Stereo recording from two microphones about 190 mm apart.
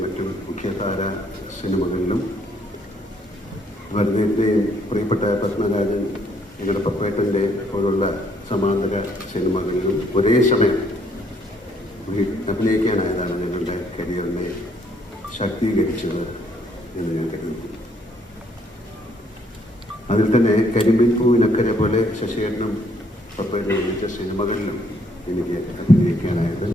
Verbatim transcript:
മറ്റു മുഖ്യധാര സിനിമകളിലും ഭരതീൻ്റെയും പ്രിയപ്പെട്ട പത്മരാജൻ ഞങ്ങളുടെ പപ്പേട്ടൻ്റെ പോലുള്ള സമാന്തര സിനിമകളിലും ഒരേ സമയം അഭിനയിക്കാനായതാണ് ഞങ്ങളുടെ കരിയറിനെ ശാക്തീകരിച്ചത് എന്ന് ഞാൻ കരുതുന്നു. അതിൽ തന്നെ കരിമ്പിൻ പൂവിനക്കരെ പോലെ ശശിയേട്ടനും പപ്പേട്ടനും നിർമ്മിച്ച സിനിമകളിലും എനിക്ക് അഭിനയിക്കാനായത്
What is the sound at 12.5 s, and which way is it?
Speech, 35° left (ahead or behind).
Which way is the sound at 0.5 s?
40° left (ahead or behind).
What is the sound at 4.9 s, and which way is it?
Speech, 35° left (ahead or behind).